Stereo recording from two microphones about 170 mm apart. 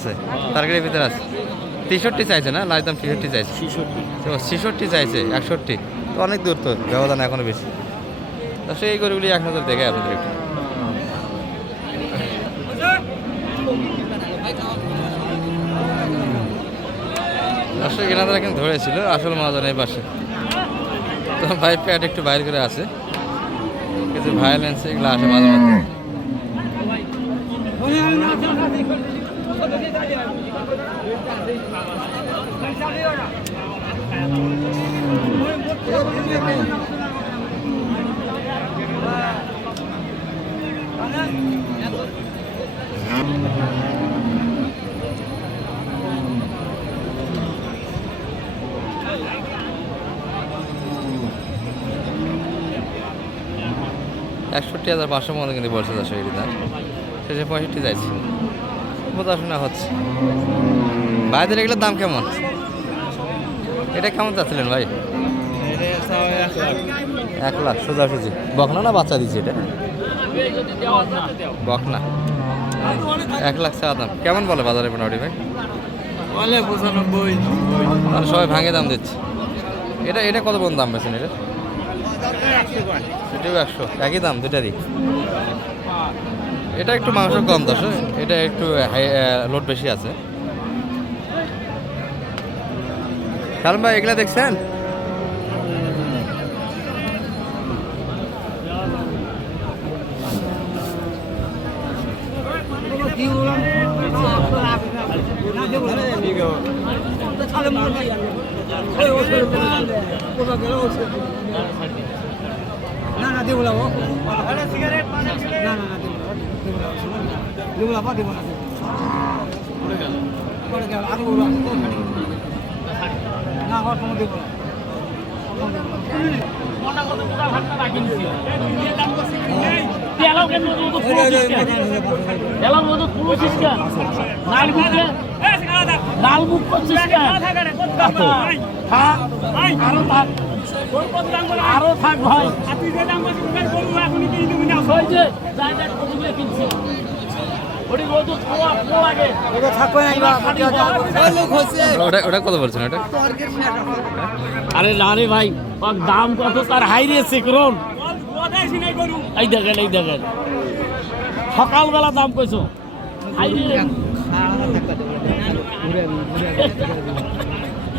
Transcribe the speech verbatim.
টার্গেটের ভিতরে আছে তেষট্টি চাইছে না, লাস্ট দাম তেষট্টি চাইছে, ছেষট্টি চাইছে, একষট্টি, তো অনেক দূর, তো ব্যবধান এখনো বেশি। তা সেই গরুগুলি এক নজর দেখে আপনাদের একটু। দর্শক এনারা কিন্তু ধরেছিল আসল মহাজন এই পাশে, তো ভাই প্যাট একটু বাইর করে আছে, কিছু ভায়োলেন্স এগুলো আসে মাঝে মাঝে। একষট্টি হাজার পাঁচশো মতো কিন্তু পড়ছে দশ এটি দাম, শেষে পঁয়ষট্টি যাইছে, বোঝাশোনা হচ্ছে। ভাইদের এগুলোর দাম কেমন? এটা কেমন চাচ্ছিলেন ভাই? এক লাখ সোজাসুজি। বকনা না বাচ্চা দিচ্ছে? এটা বকনা, এক লাখ চা দাম। কেমন বলে বাজারে মোটামুটি ভাই? পঁচানব্বই, মানে সবাই ভাঙে দাম দিচ্ছে। এটা এটা কত পর্যন্ত দাম পেয়েছেন? এটা এটাও একশো, একই দাম দুটারই। এটা একটু মাংস কম দশ, এটা একটু লোড বেশি আছে। সালম ভাই এগুলা দেখছেন? না না দেবো না, সিগারেট না না না দেবো না, দেবো না দেবো না, পড়ে গেল পড়ে গেল আগে বলো তো না হওয়ার সময় দেবো না। মোটা কত পুরো ভাতটা রাখি নিছি, এই দাম করছে এই তেলাও কেন মতো পুরো সিস্টেম, তেলাও মতো পুরো সিস্টেম, লাল মুখে এই সিগারেট লাল মুখ করছিস কেন? হ্যাঁ আরো থাক, আরো থাক ভাই, আপনি যে দাম বলছেন গরু এখনই কিনে দিবেন না, ওই যে যাই যাই কতগুলো কিনছি ওটি রোজ পোয়া পোয়া লাগে ওটা থাকবে না, লোক হচ্ছে ওটা ওটা কত বলছেন? ওটা আরে লারে ভাই ওর দাম কত তার হাই রে সেকরন ওদাইছি নাই গরু, এই দেখেন এই দেখেন সকালবেলা দাম কইছো হাই রে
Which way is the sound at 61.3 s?
5° left (ahead or behind).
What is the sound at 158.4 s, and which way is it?
Speech, 20° left (ahead or behind).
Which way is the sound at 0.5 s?
10° left (ahead or behind).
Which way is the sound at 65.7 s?
60° left (ahead or behind).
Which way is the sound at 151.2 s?
40° right (ahead or behind).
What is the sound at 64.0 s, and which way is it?
A man's voice, 5° left (ahead or behind).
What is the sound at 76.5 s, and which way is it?
Speech, 15° left (ahead or behind).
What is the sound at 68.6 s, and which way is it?
Speech, 35° left (ahead or behind).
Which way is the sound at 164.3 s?
40° right (ahead or behind).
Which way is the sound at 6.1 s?
20° left (ahead or behind).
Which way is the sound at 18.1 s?
5° left (ahead or behind).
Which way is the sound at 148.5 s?
30° left (ahead or behind).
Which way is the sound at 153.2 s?
60° right (ahead or behind).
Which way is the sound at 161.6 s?
40° left (ahead or behind).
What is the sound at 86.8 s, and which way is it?
Speech, 5° left (ahead or behind).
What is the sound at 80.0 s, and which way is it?
Speech, 5° left (ahead or behind).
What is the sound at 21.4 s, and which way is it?
Speech, 5° left (ahead or behind).